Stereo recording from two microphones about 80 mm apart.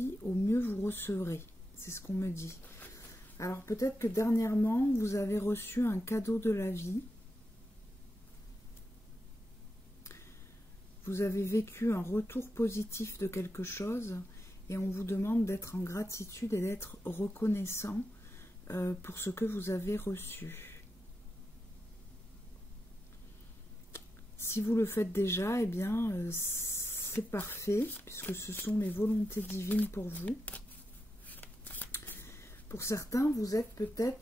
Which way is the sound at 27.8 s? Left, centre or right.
Left.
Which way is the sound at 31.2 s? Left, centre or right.
Left.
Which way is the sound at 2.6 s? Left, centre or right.
Left.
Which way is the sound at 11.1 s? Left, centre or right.
Left.